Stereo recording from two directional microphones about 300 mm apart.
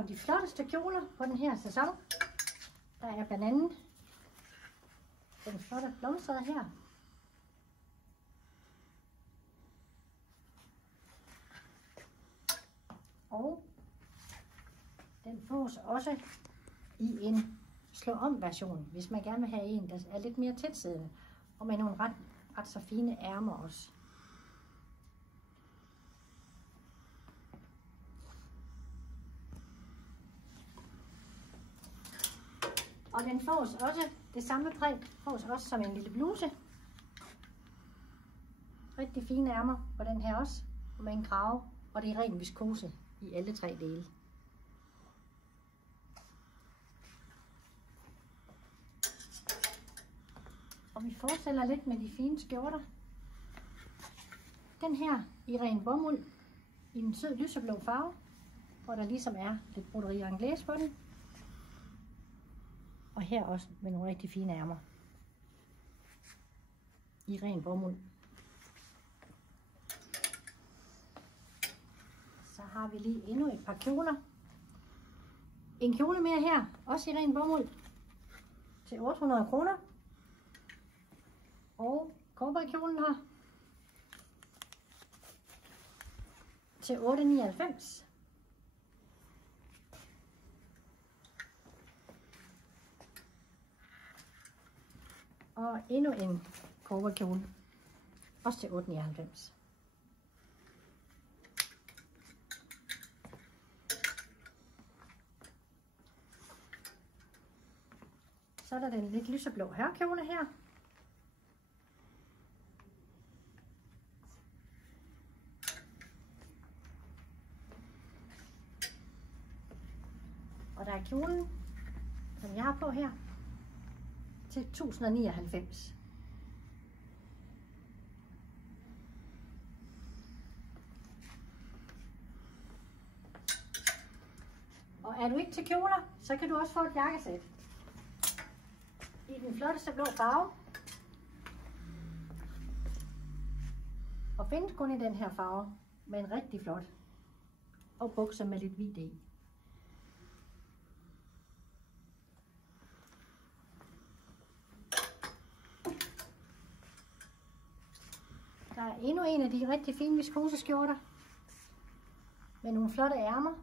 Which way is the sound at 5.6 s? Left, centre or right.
Centre.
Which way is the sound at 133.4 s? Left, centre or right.
Centre.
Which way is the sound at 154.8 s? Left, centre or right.
Centre.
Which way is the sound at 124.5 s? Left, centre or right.
Centre.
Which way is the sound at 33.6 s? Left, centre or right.
Centre.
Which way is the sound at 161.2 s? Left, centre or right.
Centre.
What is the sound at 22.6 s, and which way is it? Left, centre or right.
Speech, centre.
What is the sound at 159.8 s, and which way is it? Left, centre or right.
A woman's voice, centre.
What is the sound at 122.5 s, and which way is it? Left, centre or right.
A woman's voice, centre.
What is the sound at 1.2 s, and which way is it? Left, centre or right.
Cutlery, centre.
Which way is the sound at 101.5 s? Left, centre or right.
Centre.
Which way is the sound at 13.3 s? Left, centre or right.
Centre.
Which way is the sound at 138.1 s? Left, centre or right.
Centre.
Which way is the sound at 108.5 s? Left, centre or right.
Centre.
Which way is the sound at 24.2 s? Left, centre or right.
Centre.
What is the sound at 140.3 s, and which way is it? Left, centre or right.
Dishes, centre.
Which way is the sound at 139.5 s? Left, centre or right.
Centre.